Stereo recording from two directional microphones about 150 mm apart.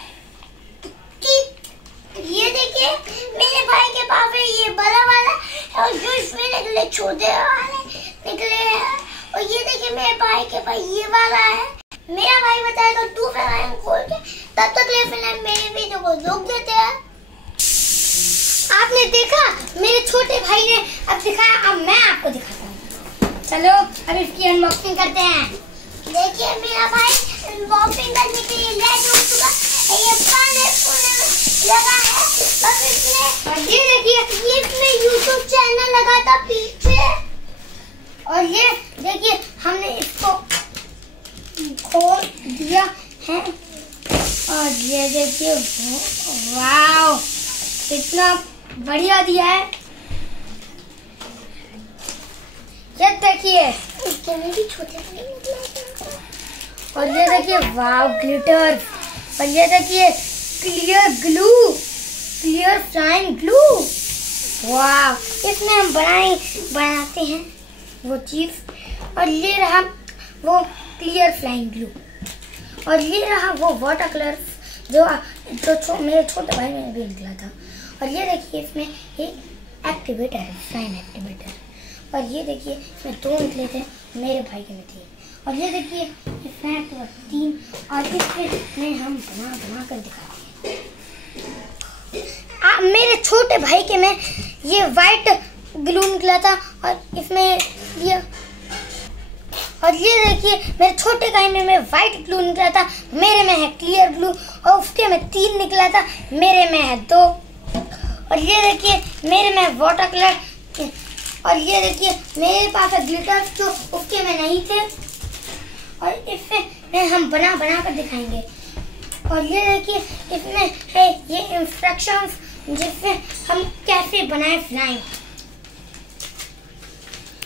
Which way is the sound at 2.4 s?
10° right (ahead or behind).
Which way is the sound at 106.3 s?
10° right (ahead or behind).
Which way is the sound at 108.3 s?
10° right (ahead or behind).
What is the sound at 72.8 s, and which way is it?
A woman's voice, 5° right (ahead or behind).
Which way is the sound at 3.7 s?
15° right (ahead or behind).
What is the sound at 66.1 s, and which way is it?
A child's voice, 5° left (ahead or behind).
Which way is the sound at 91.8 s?
15° right (ahead or behind).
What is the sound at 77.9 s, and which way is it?
A woman's voice, 10° right (ahead or behind).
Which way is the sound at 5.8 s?
10° right (ahead or behind).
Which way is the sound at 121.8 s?
15° right (ahead or behind).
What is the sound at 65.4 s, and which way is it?
Speech, 20° left (ahead or behind).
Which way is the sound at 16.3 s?
5° left (ahead or behind).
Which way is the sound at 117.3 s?
50° right (ahead or behind).